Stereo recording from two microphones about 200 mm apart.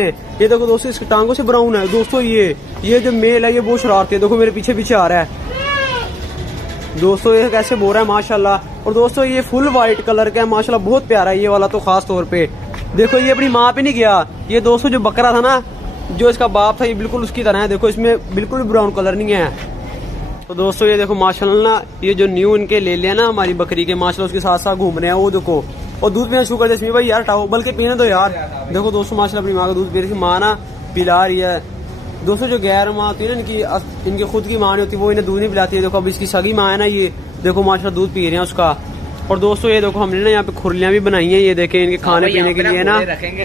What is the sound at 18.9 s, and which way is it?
Speech, 5° left (ahead or behind).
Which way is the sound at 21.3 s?
15° left (ahead or behind).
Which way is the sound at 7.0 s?
15° left (ahead or behind).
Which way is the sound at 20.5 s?
10° left (ahead or behind).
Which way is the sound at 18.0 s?
15° left (ahead or behind).